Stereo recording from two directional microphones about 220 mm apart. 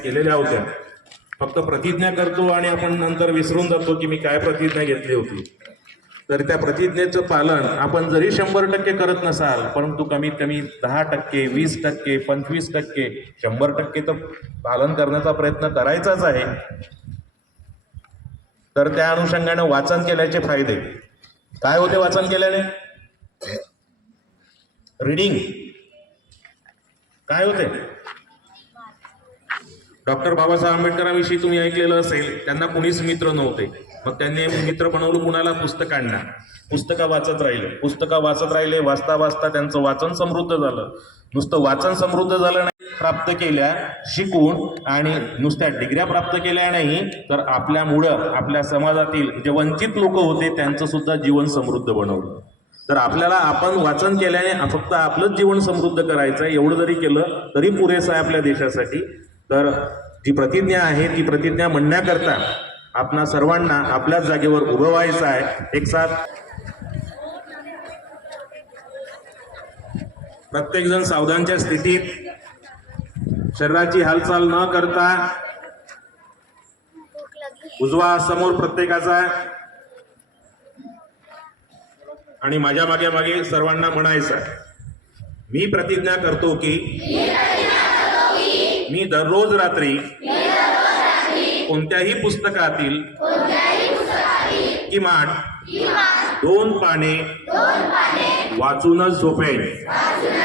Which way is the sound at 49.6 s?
35° right (ahead or behind).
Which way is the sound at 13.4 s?
20° right (ahead or behind).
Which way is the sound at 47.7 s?
25° right (ahead or behind).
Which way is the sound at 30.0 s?
50° left (ahead or behind).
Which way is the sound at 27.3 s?
40° left (ahead or behind).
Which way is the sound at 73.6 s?
15° left (ahead or behind).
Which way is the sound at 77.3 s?
Centre (ahead or behind).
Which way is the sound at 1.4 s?
30° right (ahead or behind).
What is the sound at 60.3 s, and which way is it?
A man's voice, 50° right (ahead or behind).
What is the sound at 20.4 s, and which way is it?
A man's voice, 10° left (ahead or behind).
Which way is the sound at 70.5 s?
30° left (ahead or behind).